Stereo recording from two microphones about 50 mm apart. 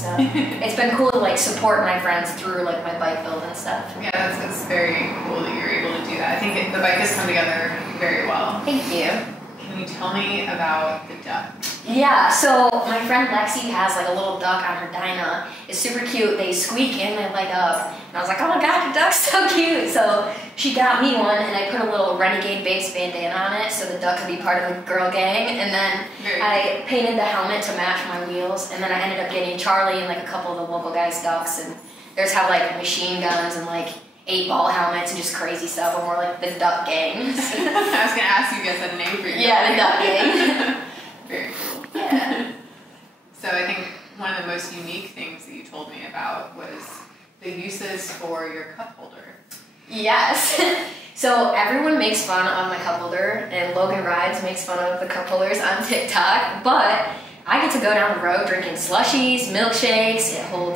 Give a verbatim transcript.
So it's been cool to like support my friends through like my bike build and stuff. Yeah, that's, it's very cool that you're able to do that. I think it, the bike has come together very well. Thank you. Can you tell me about the duck? Yeah, so my friend Lexi has like a little duck on her Dyna. It's super cute. They squeak and they light up. And I was like, oh my god, your duck's so cute. So she got me one and I put a little Renegade base bandana on it so the duck could be part of the girl gang. And then Very I cool. painted the helmet to match my wheels. And then I ended up getting Charlie and like a couple of the local guys' ducks. And theirs have like machine guns and like eight ball helmets and just crazy stuff. And we're like the duck gang. I was going to ask you guys a name for your Yeah, the duck gang. Very cool. Yeah. So I think one of the most unique things that you told me about was the uses for your cup holder. Yes. So everyone makes fun of my cup holder, and Logan Rides makes fun of the cup holders on TikTok, but I get to go down the road drinking slushies, milkshakes. It holds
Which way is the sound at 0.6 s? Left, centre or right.
Centre.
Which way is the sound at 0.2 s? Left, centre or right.
Centre.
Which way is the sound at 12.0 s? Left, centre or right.
Centre.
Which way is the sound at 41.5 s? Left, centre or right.
Right.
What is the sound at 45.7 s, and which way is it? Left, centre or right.
Speech, centre.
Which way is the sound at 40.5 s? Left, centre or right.
Centre.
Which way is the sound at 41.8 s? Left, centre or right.
Centre.